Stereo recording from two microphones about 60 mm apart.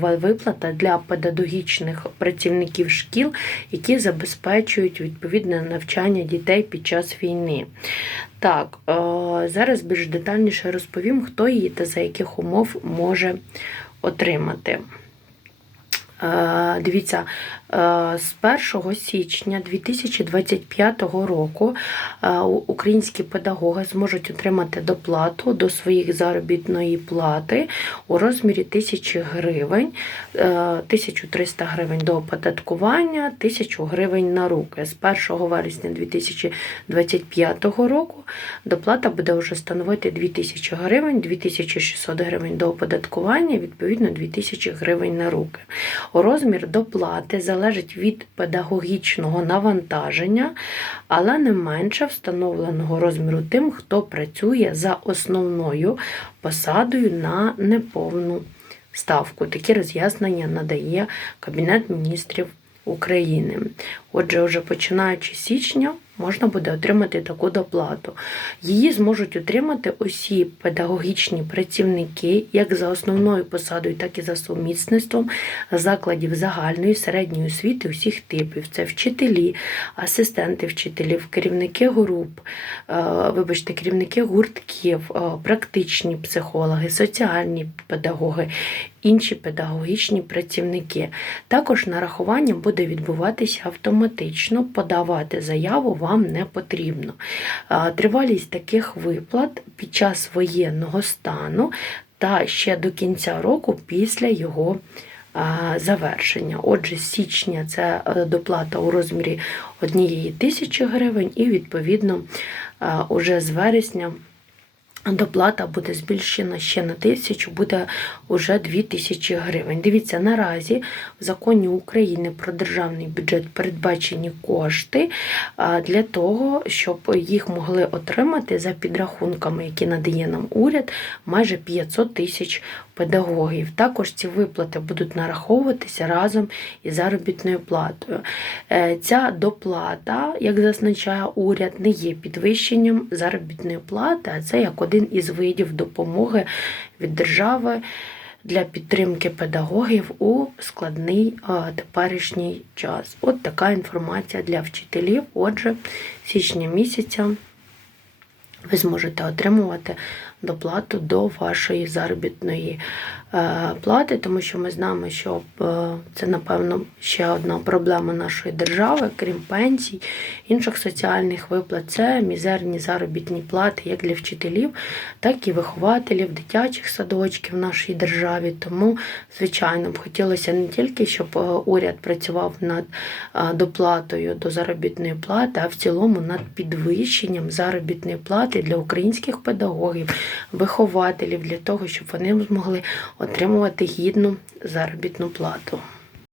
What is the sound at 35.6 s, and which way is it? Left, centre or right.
Speech, right.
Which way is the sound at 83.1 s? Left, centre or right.
Right.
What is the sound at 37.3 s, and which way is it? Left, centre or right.
Speech, right.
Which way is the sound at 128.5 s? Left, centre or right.
Right.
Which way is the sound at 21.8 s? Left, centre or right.
Right.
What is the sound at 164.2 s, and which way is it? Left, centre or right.
Speech, right.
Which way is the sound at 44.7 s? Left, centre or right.
Right.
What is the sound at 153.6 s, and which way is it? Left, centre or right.
Speech, right.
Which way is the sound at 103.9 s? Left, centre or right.
Right.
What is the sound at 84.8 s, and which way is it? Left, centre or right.
Speech, right.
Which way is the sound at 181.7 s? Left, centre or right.
Right.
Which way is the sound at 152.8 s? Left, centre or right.
Right.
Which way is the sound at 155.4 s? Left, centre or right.
Right.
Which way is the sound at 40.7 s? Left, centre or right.
Centre.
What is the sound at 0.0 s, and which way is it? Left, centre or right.
Speech, right.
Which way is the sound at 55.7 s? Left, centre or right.
Centre.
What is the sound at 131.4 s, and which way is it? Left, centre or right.
Speech, right.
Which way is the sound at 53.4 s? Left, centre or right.
Right.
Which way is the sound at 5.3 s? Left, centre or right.
Right.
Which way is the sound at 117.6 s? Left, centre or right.
Right.